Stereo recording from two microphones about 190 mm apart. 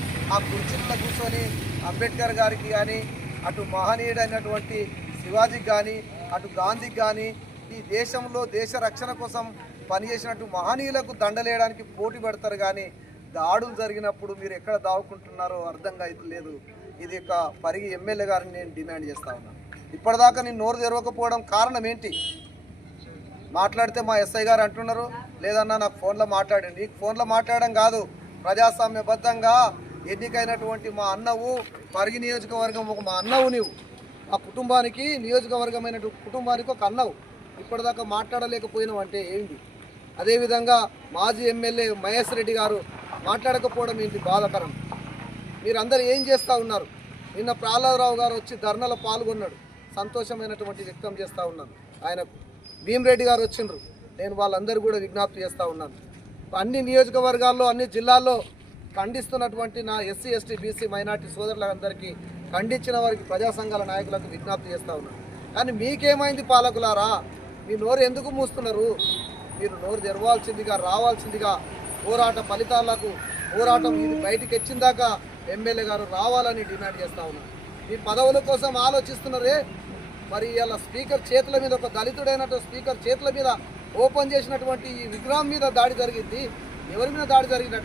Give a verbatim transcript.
ఆ కుర్చీల్లో కూర్చొని అంబేద్కర్ గారికి కానీ అటు మహనీయుడైనటువంటి శివాజీకి కానీ అటు గాంధీకి కానీ ఈ దేశంలో దేశ రక్షణ కోసం పనిచేసినట్టు మహనీయులకు దండలేయడానికి పోటీ పెడతారు. కానీ దాడులు జరిగినప్పుడు మీరు ఎక్కడ దావుకుంటున్నారో అర్థంగా లేదు. ఇది ఒక పరిగి ఎమ్మెల్యే గారిని నేను డిమాండ్ చేస్తా ఉన్నాను. ఇప్పటిదాకా నేను నోరు తెరవకపోవడం కారణం ఏంటి? మాట్లాడితే మా ఎస్ఐ గారు అంటున్నారు, లేదన్నా నాకు ఫోన్లో మాట్లాడండి. నీకు ఫోన్లో మాట్లాడడం కాదు, ప్రజాస్వామ్యబద్ధంగా ఎన్నికైనటువంటి మా అన్నవు, పరిగి నియోజకవర్గం ఒక మా అన్నవు, నీవు ఆ కుటుంబానికి నియోజకవర్గమైన కుటుంబానికి ఒక అన్నవు, ఇప్పటిదాకా మాట్లాడలేకపోయినావు అంటే ఏంటి? అదేవిధంగా మాజీ ఎమ్మెల్యే మహేష్ రెడ్డి గారు మాట్లాడకపోవడం ఏంటి బాధాకరం. మీరందరూ ఏం చేస్తూ ఉన్నారు? నిన్న ప్రహ్లాదరావు గారు వచ్చి ధర్నాలో పాల్గొన్నాడు, సంతోషమైనటువంటి వ్యక్తం చేస్తూ ఉన్నాను ఆయనకు. భీమరెడ్డి గారు వచ్చిండ్రు, నేను వాళ్ళందరూ కూడా విజ్ఞప్తి చేస్తూ ఉన్నాను. అన్ని నియోజకవర్గాల్లో అన్ని జిల్లాల్లో ఖండిస్తున్నటువంటి నా ఎస్సీ ఎస్టీ బీసీ మైనార్టీ సోదరులందరికీ, ఖండించిన వారికి ప్రజా సంఘాల నాయకులకు విజ్ఞప్తి చేస్తూ ఉన్నాను. కానీ మీకేమైంది పాలకులారా? మీ నోరు ఎందుకు మూస్తున్నారు? మీరు నోరు తెరవాల్సిందిగా, రావాల్సిందిగా, పోరాట ఫలితాలకు పోరాటం ఇది బయటికి వచ్చిందాక ఎమ్మెల్యే గారు రావాలని డిమాండ్ చేస్తూ ఉన్నారు. మీ పదవుల కోసం ఆలోచిస్తున్నారే, మరి ఇలా స్పీకర్ చేతుల మీద, ఒక దళితుడైనటువంటి స్పీకర్ చేతుల మీద ఓపెన్ చేసినటువంటి ఈ విగ్రహం మీద దాడి జరిగింది. ఎవరి మీద దాడి జరిగినట్టు?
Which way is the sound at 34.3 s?
Centre (ahead or behind).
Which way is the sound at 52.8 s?
Centre (ahead or behind).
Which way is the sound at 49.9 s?
Centre (ahead or behind).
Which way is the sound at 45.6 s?
Centre (ahead or behind).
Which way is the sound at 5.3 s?
5° right (ahead or behind).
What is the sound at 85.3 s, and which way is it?
Speech, 5° left (ahead or behind).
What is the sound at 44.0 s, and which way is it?
Speech, centre (ahead or behind).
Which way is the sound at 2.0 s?
10° right (ahead or behind).